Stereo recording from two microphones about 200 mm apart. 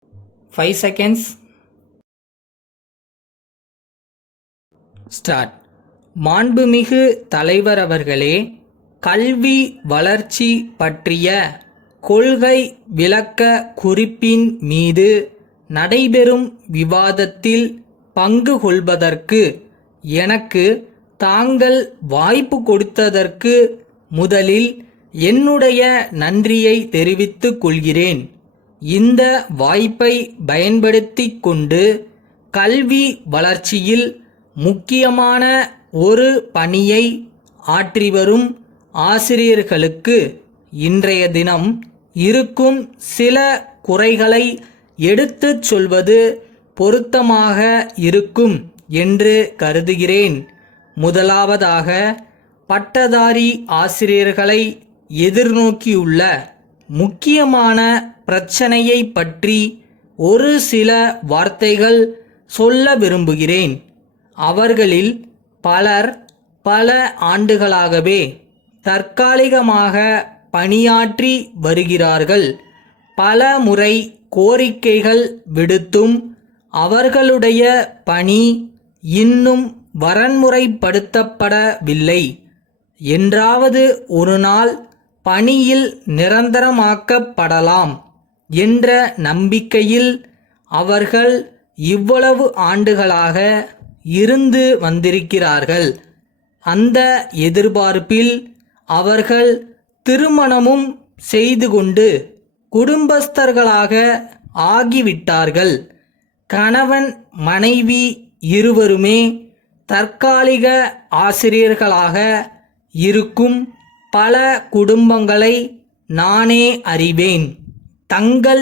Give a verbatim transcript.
five seconds. Start. மாண்புமிகு தலைவர் அவர்களே, கல்வி வளர்ச்சி பற்றிய கொள்கை விளக்க குறிப்பின் மீது நடைபெறும் விவாதத்தில் பங்கு கொள்வதற்கு எனக்கு தாங்கள் வாய்ப்பு கொடுத்ததற்கு முதலில் என்னுடைய நன்றியை தெரிவித்துக் கொள்கிறேன். இந்த வாய்ப்பை பயன்படுத்தி கொண்டு கல்வி வளர்ச்சியில் முக்கியமான ஒரு பணியை ஆற்றி வரும் ஆசிரியர்களுக்கு இன்றைய தினம் இருக்கும் சில குறைகளை எடுத்துச் சொல்வது பொருத்தமாக இருக்கும் என்று கருதுகிறேன். முதலாவதாக, பட்டதாரி ஆசிரியர்களை எதிர்நோக்கியுள்ள முக்கியமான பிரச்சனையை பற்றி ஒரு சில வார்த்தைகள் சொல்ல விரும்புகிறேன். அவர்களில் பலர் பல ஆண்டுகளாகவே தற்காலிகமாக பணியாற்றி வருகிறார்கள். பல முறை கோரிக்கைகள் விடுத்தும் அவர்களுடைய பணி இன்னும் வரன்முறைப்படுத்தப்படவில்லை. என்றாவது ஒரு நாள் பணியில் நிரந்தரமாக்கப்படலாம் என்ற நம்பிக்கையில் அவர்கள் இவ்வளவு ஆண்டுகளாக இருந்து வந்திருக்கிறார்கள். அந்த எதிர்பார்ப்பில் அவர்கள் திருமணமும் செய்து கொண்டு குடும்பஸ்தர்களாக ஆகிவிட்டார்கள். கணவன் மனைவி இருவருமே தற்காலிக ஆசிரியர்களாக இருக்கும் பல குடும்பங்களை நானே அறிவேன். தங்கள்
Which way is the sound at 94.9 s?
50° left (ahead or behind).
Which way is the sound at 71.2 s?
45° left (ahead or behind).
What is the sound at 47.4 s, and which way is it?
Speech, 50° left (ahead or behind).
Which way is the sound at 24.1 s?
45° left (ahead or behind).